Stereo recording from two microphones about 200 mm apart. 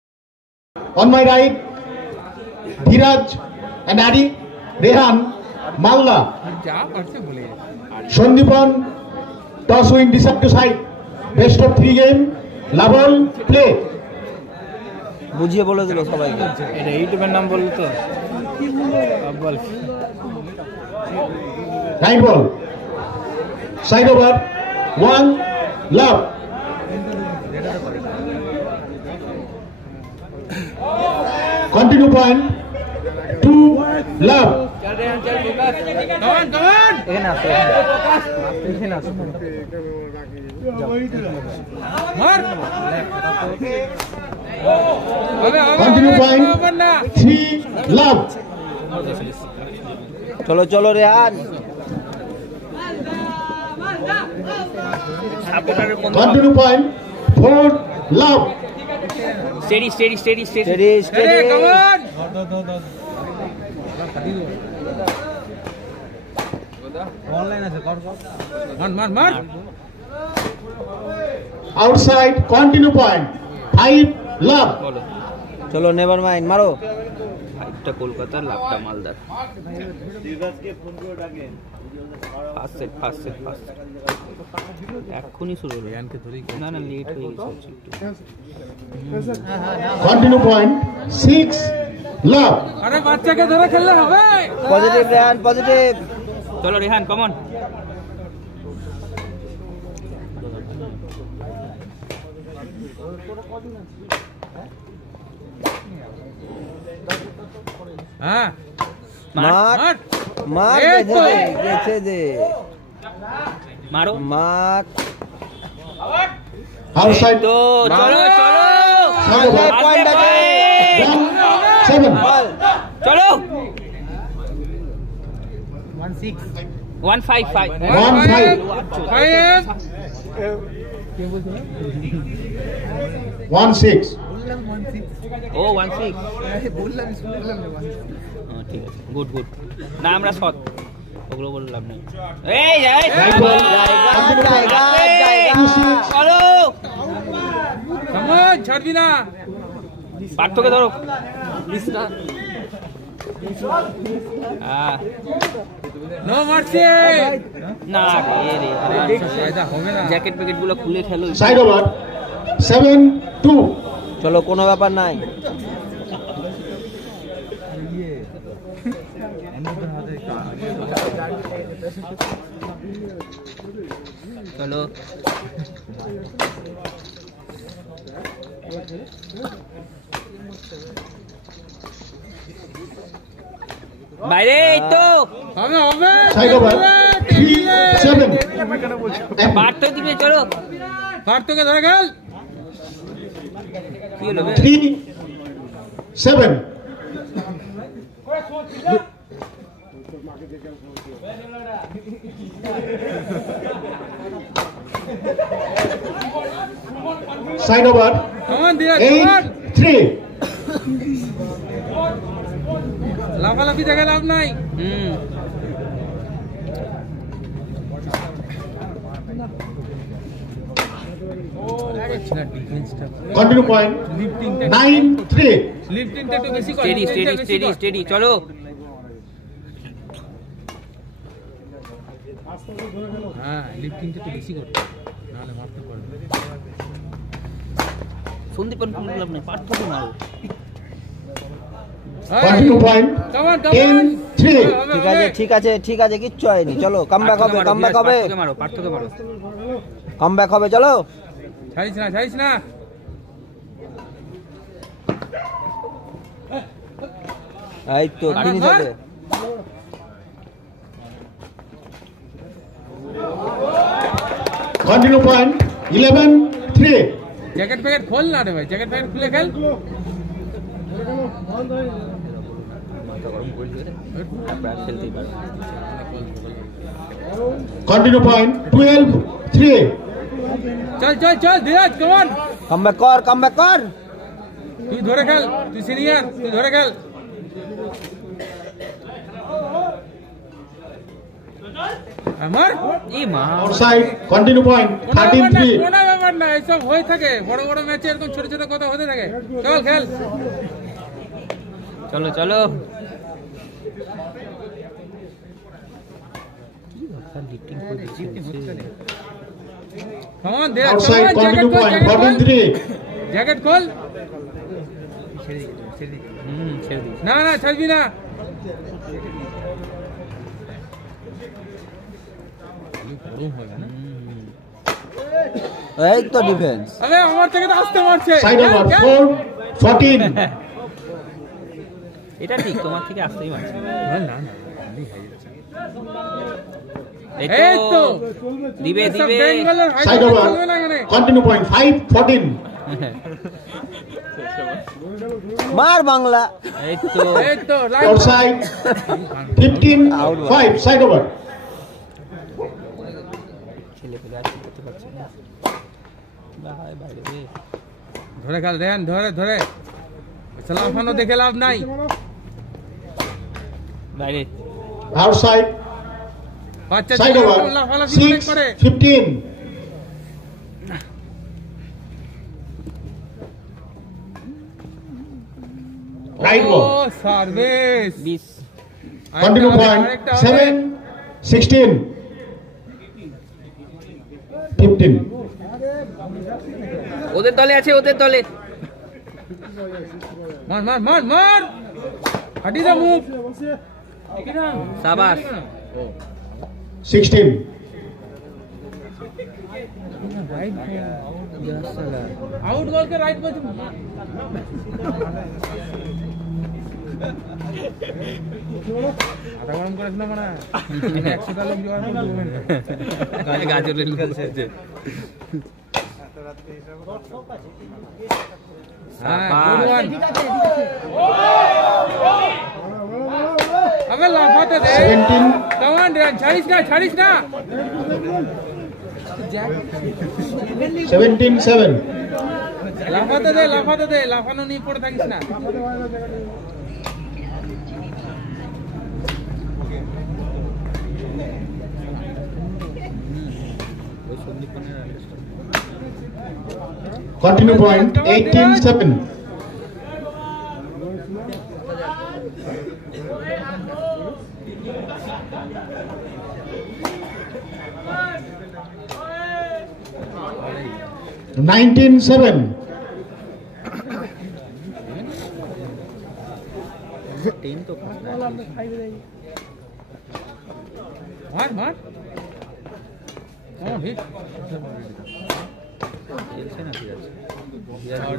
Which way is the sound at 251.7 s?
50° right (ahead or behind).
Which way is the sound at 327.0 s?
45° right (ahead or behind).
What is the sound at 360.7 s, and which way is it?
A man's voice, 45° right (ahead or behind).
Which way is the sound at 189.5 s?
40° right (ahead or behind).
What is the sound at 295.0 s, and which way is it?
A man's voice, 55° right (ahead or behind).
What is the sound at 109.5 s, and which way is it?
Speech, 35° left (ahead or behind).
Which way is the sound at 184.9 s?
45° right (ahead or behind).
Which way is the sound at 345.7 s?
25° left (ahead or behind).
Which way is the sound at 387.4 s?
50° right (ahead or behind).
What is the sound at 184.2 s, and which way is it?
Speech, 45° right (ahead or behind).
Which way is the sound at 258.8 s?
30° left (ahead or behind).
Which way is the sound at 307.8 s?
50° right (ahead or behind).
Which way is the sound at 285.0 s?
45° right (ahead or behind).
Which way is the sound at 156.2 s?
45° right (ahead or behind).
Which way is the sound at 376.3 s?
45° right (ahead or behind).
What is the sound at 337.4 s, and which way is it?
A man's voice, 45° right (ahead or behind).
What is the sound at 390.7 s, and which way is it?
A man's voice, 50° right (ahead or behind).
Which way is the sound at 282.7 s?
30° left (ahead or behind).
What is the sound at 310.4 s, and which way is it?
Speech, 50° right (ahead or behind).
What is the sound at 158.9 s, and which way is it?
Speech, 45° right (ahead or behind).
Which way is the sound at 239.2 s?
45° right (ahead or behind).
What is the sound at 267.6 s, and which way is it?
Speech, 45° right (ahead or behind).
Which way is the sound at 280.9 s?
45° right (ahead or behind).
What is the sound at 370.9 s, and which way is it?
A man's voice, 50° right (ahead or behind).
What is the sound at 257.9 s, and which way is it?
Speech, 30° left (ahead or behind).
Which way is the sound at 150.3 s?
40° right (ahead or behind).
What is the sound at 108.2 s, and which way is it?
Speech, 50° right (ahead or behind).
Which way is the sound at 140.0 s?
40° right (ahead or behind).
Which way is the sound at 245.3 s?
35° left (ahead or behind).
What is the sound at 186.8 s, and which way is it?
Music, 45° right (ahead or behind).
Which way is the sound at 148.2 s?
45° right (ahead or behind).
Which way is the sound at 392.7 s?
50° right (ahead or behind).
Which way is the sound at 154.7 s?
40° right (ahead or behind).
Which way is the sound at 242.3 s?
50° right (ahead or behind).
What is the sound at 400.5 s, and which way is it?
A man's voice, 50° right (ahead or behind).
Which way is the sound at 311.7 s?
50° right (ahead or behind).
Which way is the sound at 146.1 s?
35° right (ahead or behind).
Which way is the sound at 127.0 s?
40° right (ahead or behind).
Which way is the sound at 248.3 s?
45° right (ahead or behind).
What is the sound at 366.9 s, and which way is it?
A man's voice, 45° right (ahead or behind).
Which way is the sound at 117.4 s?
40° right (ahead or behind).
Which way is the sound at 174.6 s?
50° right (ahead or behind).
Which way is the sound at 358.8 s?
45° right (ahead or behind).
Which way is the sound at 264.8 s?
40° left (ahead or behind).